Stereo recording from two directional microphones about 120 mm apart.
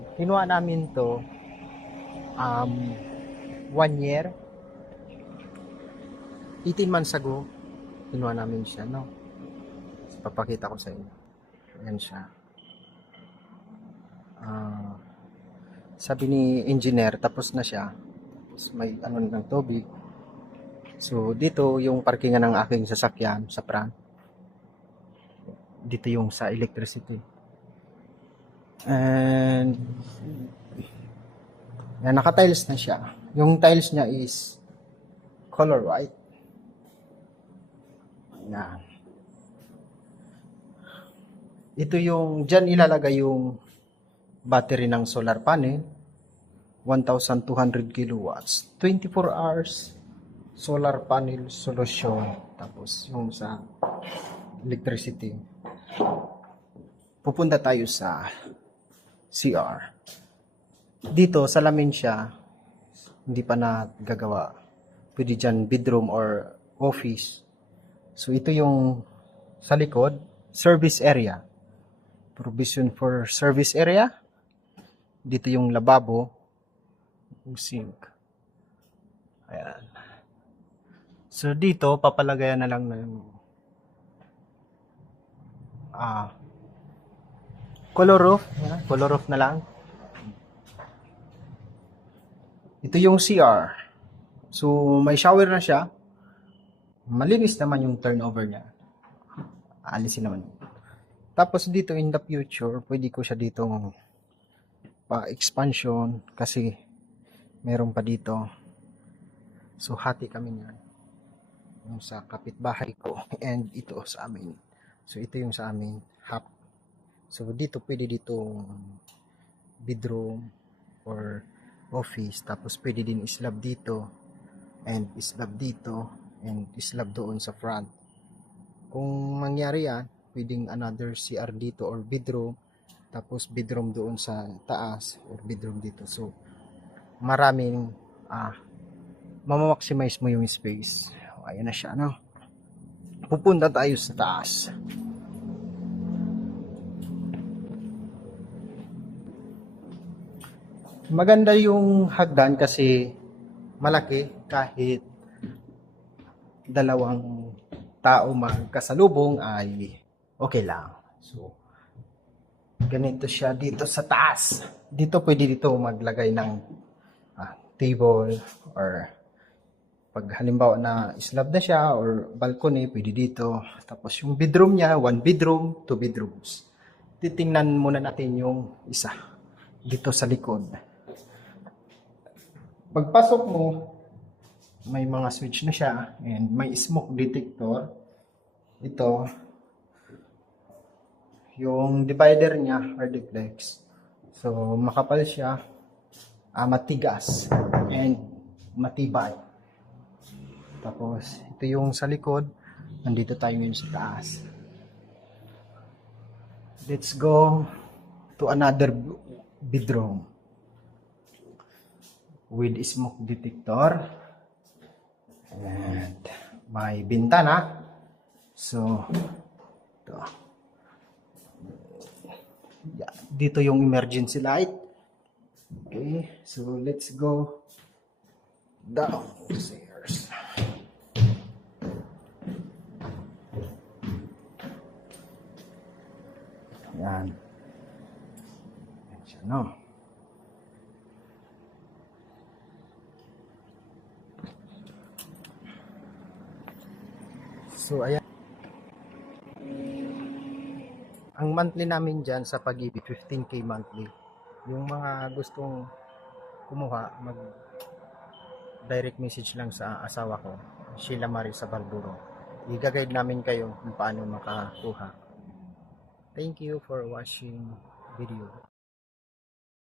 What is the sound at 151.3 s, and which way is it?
A man's voice, 25° right (ahead or behind).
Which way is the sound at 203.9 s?
25° right (ahead or behind).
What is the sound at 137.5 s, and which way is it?
A man's voice, 10° left (ahead or behind).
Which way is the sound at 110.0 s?
15° left (ahead or behind).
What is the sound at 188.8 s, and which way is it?
Speech, 5° right (ahead or behind).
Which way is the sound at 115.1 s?
20° left (ahead or behind).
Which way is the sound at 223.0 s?
Centre (ahead or behind).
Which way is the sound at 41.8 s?
5° right (ahead or behind).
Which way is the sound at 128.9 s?
30° left (ahead or behind).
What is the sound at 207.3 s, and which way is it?
A man's voice, 20° right (ahead or behind).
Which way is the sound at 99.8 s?
10° right (ahead or behind).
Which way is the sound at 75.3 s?
15° right (ahead or behind).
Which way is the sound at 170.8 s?
40° right (ahead or behind).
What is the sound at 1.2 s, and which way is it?
Vehicle, 85° left.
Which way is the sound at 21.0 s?
20° right (ahead or behind).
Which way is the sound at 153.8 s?
25° left (ahead or behind).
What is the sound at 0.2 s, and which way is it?
A man's voice, 15° left (ahead or behind).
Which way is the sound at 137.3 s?
20° left (ahead or behind).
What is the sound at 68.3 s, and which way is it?
Speech, 25° right (ahead or behind).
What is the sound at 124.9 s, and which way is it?
Speech, 30° left (ahead or behind).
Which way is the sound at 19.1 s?
35° right (ahead or behind).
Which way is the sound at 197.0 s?
40° right (ahead or behind).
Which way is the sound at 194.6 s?
35° right (ahead or behind).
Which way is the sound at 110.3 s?
30° left (ahead or behind).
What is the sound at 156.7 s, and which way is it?
Speech, 15° right (ahead or behind).